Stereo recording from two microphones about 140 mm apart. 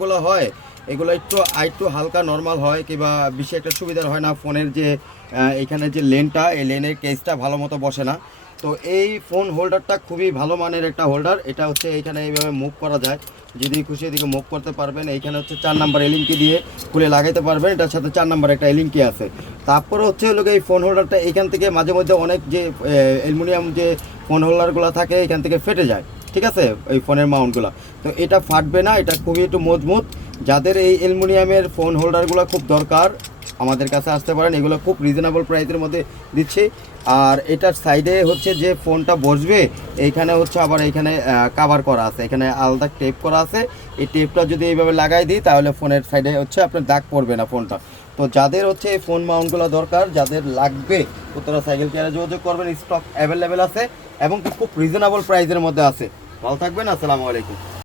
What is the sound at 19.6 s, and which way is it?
Speech, 60° right (ahead or behind).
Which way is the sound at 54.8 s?
35° right (ahead or behind).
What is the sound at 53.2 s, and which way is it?
A man's voice, 15° right (ahead or behind).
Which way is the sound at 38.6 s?
65° right (ahead or behind).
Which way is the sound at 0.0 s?
50° right (ahead or behind).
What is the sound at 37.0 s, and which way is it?
Speech, 50° right (ahead or behind).